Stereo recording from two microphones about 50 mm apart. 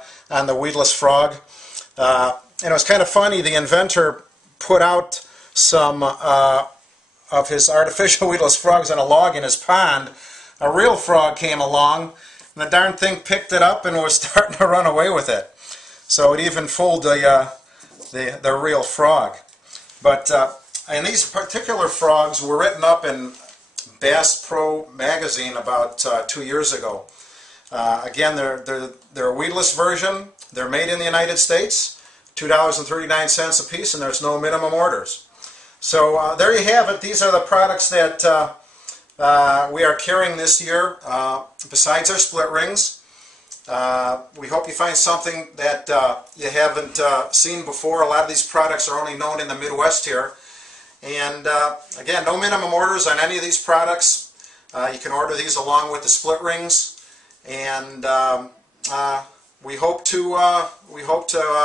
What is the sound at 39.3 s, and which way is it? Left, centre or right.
Speech, centre.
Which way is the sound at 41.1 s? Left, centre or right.
Centre.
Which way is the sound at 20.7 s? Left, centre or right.
Centre.